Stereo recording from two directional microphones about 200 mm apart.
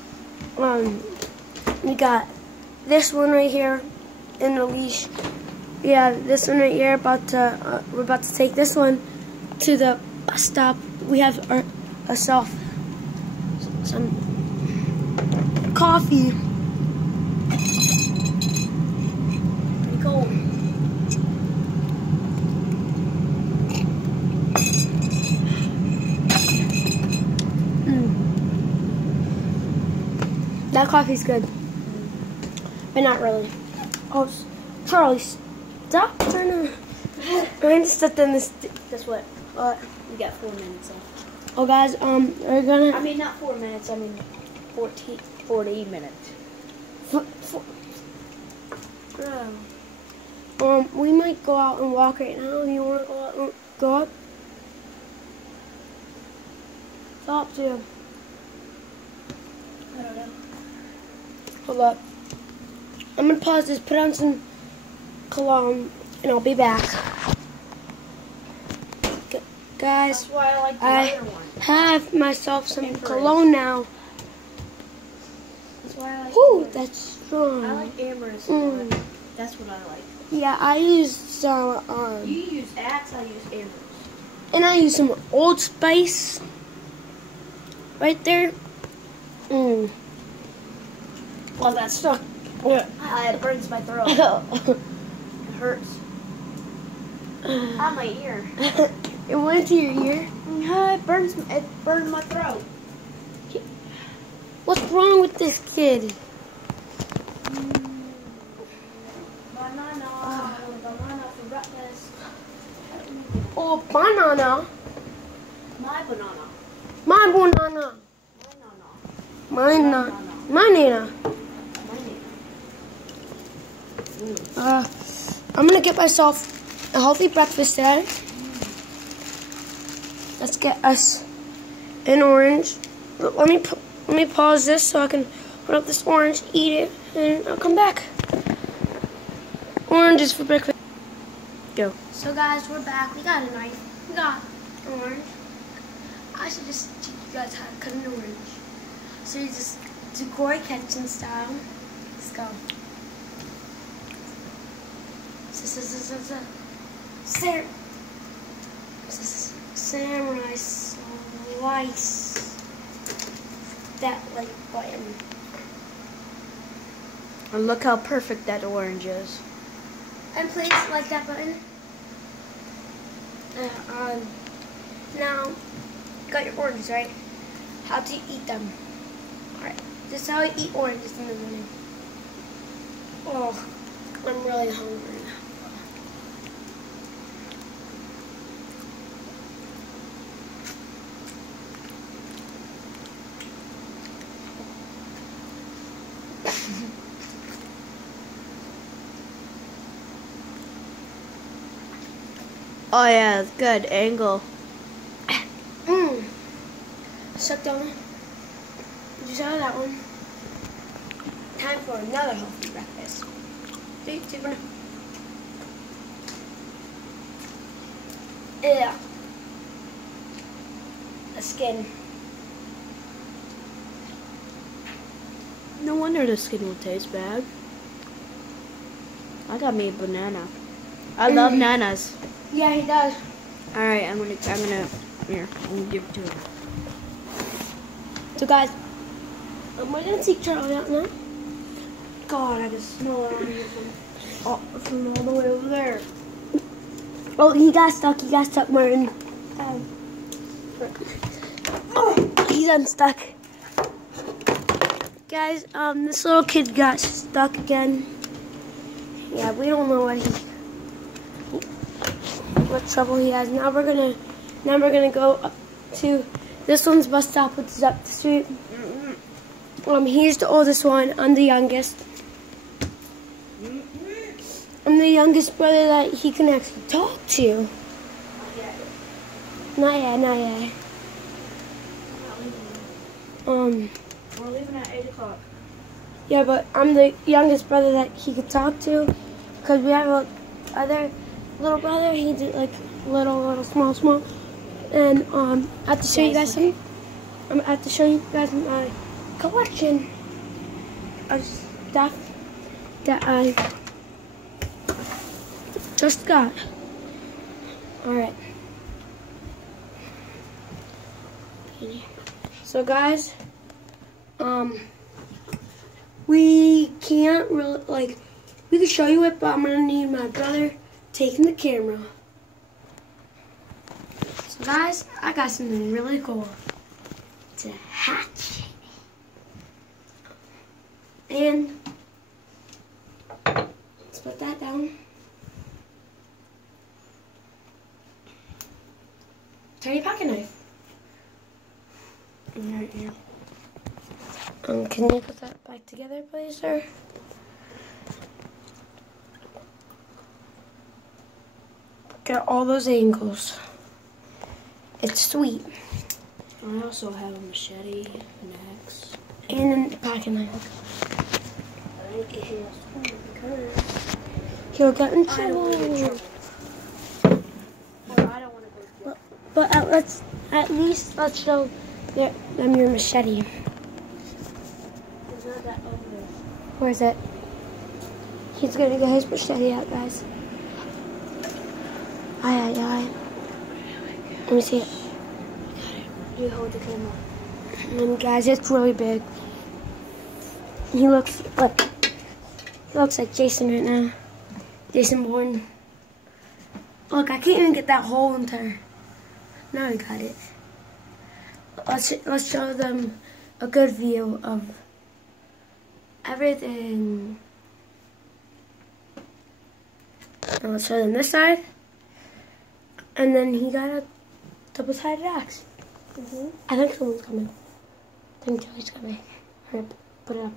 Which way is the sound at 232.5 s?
20° right (ahead or behind).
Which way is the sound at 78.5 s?
20° right (ahead or behind).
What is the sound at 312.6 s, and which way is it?
A woman's voice, 10° right (ahead or behind).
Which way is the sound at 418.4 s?
20° right (ahead or behind).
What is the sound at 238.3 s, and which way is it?
Speech, 35° right (ahead or behind).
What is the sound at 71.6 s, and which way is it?
A child's voice, 20° right (ahead or behind).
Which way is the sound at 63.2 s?
35° right (ahead or behind).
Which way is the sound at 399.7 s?
15° right (ahead or behind).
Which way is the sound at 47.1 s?
25° right (ahead or behind).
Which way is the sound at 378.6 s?
25° right (ahead or behind).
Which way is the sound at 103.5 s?
25° right (ahead or behind).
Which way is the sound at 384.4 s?
25° right (ahead or behind).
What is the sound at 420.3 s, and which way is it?
Speech, 20° right (ahead or behind).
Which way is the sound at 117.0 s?
5° right (ahead or behind).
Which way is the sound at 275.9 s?
25° right (ahead or behind).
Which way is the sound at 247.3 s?
10° right (ahead or behind).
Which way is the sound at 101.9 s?
30° left (ahead or behind).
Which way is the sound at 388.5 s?
15° right (ahead or behind).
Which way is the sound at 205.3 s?
Centre (ahead or behind).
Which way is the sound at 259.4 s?
15° right (ahead or behind).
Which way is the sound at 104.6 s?
30° right (ahead or behind).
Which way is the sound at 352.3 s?
5° left (ahead or behind).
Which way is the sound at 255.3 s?
5° right (ahead or behind).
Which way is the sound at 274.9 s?
40° right (ahead or behind).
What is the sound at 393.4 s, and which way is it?
Speech, 30° right (ahead or behind).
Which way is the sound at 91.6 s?
35° right (ahead or behind).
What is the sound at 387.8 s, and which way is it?
A woman's voice, 25° right (ahead or behind).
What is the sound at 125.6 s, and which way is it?
Speech, 25° right (ahead or behind).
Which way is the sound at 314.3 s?
5° right (ahead or behind).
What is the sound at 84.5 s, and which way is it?
A child's voice, 20° right (ahead or behind).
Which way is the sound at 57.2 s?
25° right (ahead or behind).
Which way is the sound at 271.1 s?
35° right (ahead or behind).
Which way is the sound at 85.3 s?
Centre (ahead or behind).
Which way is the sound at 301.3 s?
35° right (ahead or behind).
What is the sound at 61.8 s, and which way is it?
Speech, 25° right (ahead or behind).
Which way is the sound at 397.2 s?
10° right (ahead or behind).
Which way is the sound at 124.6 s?
15° right (ahead or behind).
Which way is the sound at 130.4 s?
20° right (ahead or behind).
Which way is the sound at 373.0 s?
45° right (ahead or behind).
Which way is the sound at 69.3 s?
25° right (ahead or behind).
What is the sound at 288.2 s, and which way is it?
A woman's voice, 15° right (ahead or behind).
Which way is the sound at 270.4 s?
10° right (ahead or behind).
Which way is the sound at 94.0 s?
30° right (ahead or behind).